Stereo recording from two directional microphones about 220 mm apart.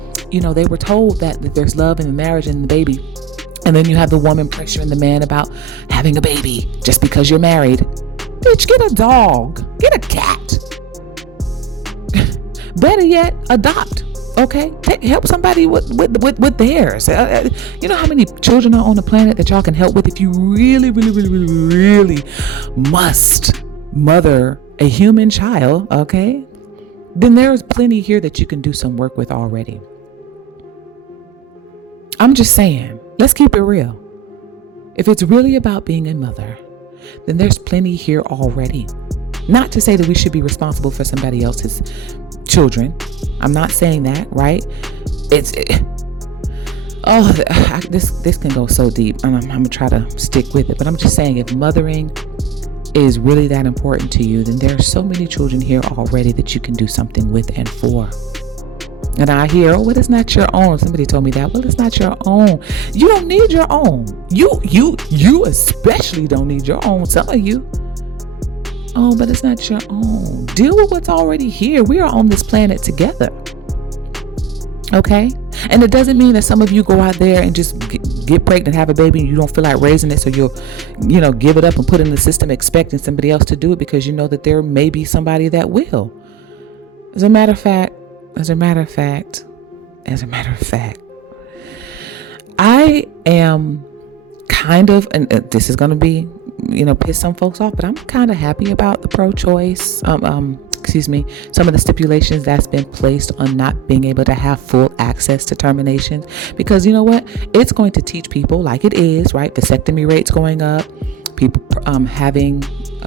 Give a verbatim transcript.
you know, they were told that, that there's love in the marriage and the baby. And then you have the woman pressuring the man about having a baby just because you're married. Bitch, get a dog. Get a cat. Better yet, adopt. Okay? Take, help somebody with, with, with, with theirs. Uh, you know how many children are on the planet that y'all can help with if you really, really, really, really, really must mother a human child, okay? Then there's plenty here that you can do some work with already. I'm just saying, let's keep it real. If it's really about being a mother, then there's plenty here already. Not to say that we should be responsible for somebody else's children. I'm not saying that, right? It's it, oh, I, this this can go so deep, and I'm, I'm gonna try to stick with it. But I'm just saying, if mothering is really that important to you, then there are so many children here already that you can do something with and for. And I hear, oh, well, it's not your own. Somebody told me that. Well, it's not your own. You don't need your own. You, you, you especially don't need your own. Some of you. Oh, but it's not your own. Deal with what's already here. We are on this planet together. Okay? And it doesn't mean that some of you go out there and just get, get pregnant, have a baby, and you don't feel like raising it. So you'll, you know, give it up and put it in the system expecting somebody else to do it because you know that there may be somebody that will. As a matter of fact, As a matter of fact, as a matter of fact, I am kind of, and this is going to be, you know, piss some folks off, but I'm kind of happy about the pro-choice, um, um, excuse me, some of the stipulations that's been placed on not being able to have full access to termination, because you know what, it's going to teach people, like it is, right? Vasectomy rates going up, people um, having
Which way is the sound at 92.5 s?
45° right (ahead or behind).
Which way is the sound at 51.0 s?
45° right (ahead or behind).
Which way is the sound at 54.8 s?
40° right (ahead or behind).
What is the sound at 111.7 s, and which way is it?
A woman's voice, 50° right (ahead or behind).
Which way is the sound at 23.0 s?
50° right (ahead or behind).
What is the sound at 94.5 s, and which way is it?
A woman's voice, 50° right (ahead or behind).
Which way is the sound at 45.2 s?
50° right (ahead or behind).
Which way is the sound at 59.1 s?
50° right (ahead or behind).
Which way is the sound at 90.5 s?
50° right (ahead or behind).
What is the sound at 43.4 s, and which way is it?
A man's voice, 50° right (ahead or behind).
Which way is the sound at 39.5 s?
45° right (ahead or behind).